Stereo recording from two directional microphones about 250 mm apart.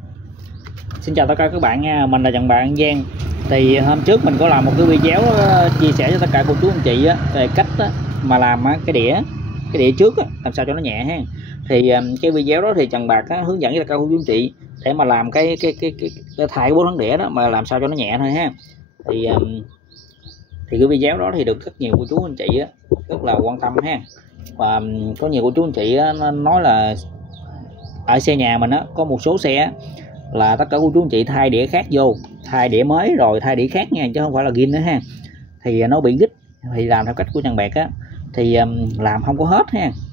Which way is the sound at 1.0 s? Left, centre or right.
Right.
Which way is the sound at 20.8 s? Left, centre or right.
Centre.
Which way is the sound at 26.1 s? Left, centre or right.
Right.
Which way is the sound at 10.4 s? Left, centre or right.
Right.